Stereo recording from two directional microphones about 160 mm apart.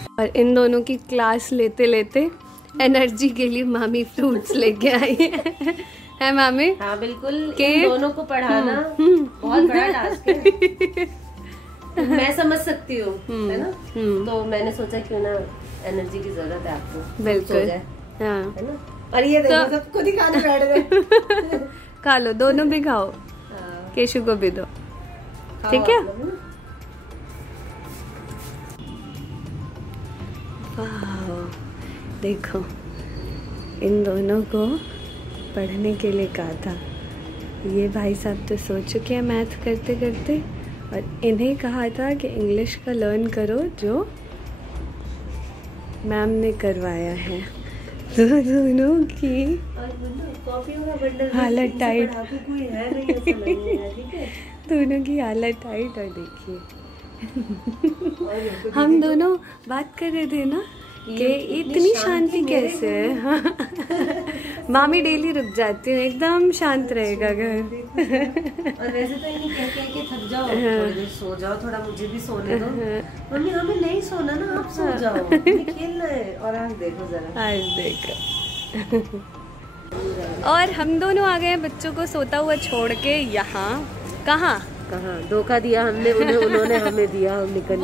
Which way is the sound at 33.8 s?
10° right (ahead or behind).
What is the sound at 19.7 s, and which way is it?
A woman's voice, 65° right (ahead or behind).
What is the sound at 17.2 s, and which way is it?
A woman's voice, centre (ahead or behind).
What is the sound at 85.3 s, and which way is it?
Speech, 25° right (ahead or behind).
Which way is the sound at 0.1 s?
5° left (ahead or behind).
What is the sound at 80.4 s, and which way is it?
Speech, centre (ahead or behind).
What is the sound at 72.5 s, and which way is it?
A woman's voice, 10° right (ahead or behind).